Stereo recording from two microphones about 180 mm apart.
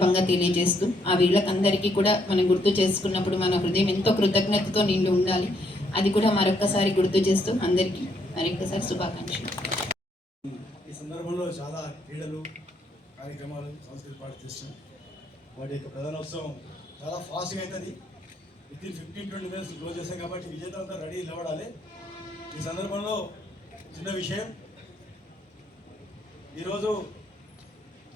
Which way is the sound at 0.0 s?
30° left (ahead or behind).